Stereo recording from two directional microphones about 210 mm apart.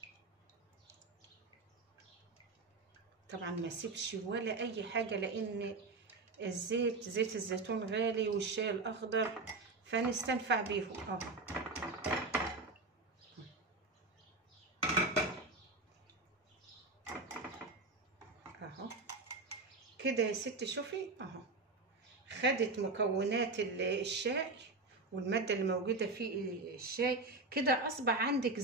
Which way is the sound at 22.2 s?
55° right (ahead or behind).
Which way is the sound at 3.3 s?
55° right (ahead or behind).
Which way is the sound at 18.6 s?
50° right (ahead or behind).